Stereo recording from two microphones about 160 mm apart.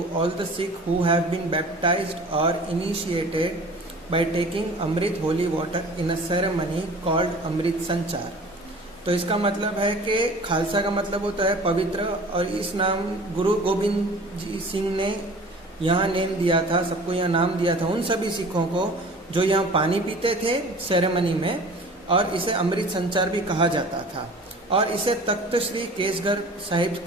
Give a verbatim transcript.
all the Sikh who have been baptized or initiated by taking Amrit holy water in a ceremony called Amrit Sanchar। तो इसका मतलब है कि खालसा का मतलब होता है पवित्र, और इस नाम गुरु गोविंद जी सिंह ने यहाँ नेम दिया था, सबको यहाँ नाम दिया था, उन सभी सिखों को जो यहाँ पानी पीते थे सेरेमनी में, और इसे अमृत संचार भी कहा जाता था। और इसे तख्त श्री केसगढ़ साहिब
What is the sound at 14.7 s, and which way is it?
A man's voice, 35° right (ahead or behind).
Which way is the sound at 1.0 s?
35° right (ahead or behind).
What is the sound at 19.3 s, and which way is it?
A man's voice, 35° right (ahead or behind).